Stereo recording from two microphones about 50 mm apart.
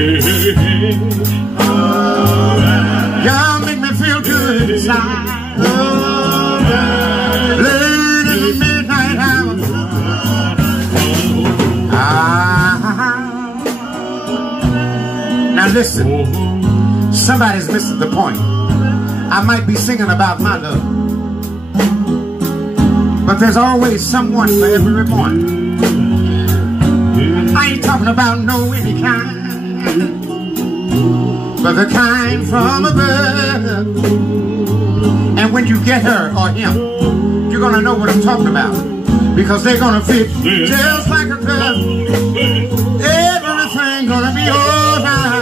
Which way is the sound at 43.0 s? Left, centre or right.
Left.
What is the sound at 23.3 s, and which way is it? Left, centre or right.
Speech, right.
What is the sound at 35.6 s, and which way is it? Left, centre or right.
Music, left.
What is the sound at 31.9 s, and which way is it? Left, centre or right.
Music, left.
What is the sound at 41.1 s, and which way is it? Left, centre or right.
Music, left.